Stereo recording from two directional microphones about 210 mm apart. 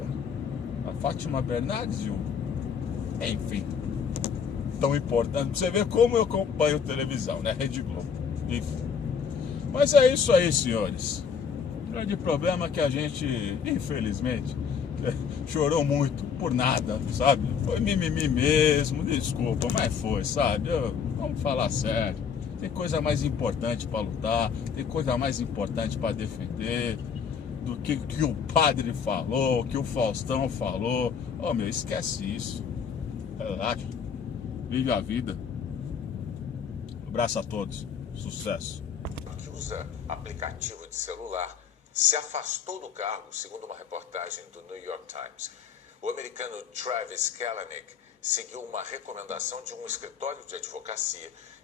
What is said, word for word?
A Fátima Bernardes, o... enfim, tão importante. Você vê como eu acompanho televisão, né? Rede Globo. Enfim. Mas é isso aí, senhores. O grande problema é que a gente, infelizmente, chorou muito por nada, sabe? Foi mimimi mesmo, desculpa, mas foi, sabe? Eu, vamos falar sério. Tem coisa mais importante para lutar, tem coisa mais importante para defender do que que o padre falou, que o Faustão falou. Oh, meu, esquece isso. Relaxa. Vive a vida. Um abraço a todos. Sucesso. Que usa aplicativo de celular se afastou do cargo, segundo uma reportagem do New York Times. O americano Travis Kalanick seguiu uma recomendação de um escritório de advocacia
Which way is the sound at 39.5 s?
35° right (ahead or behind).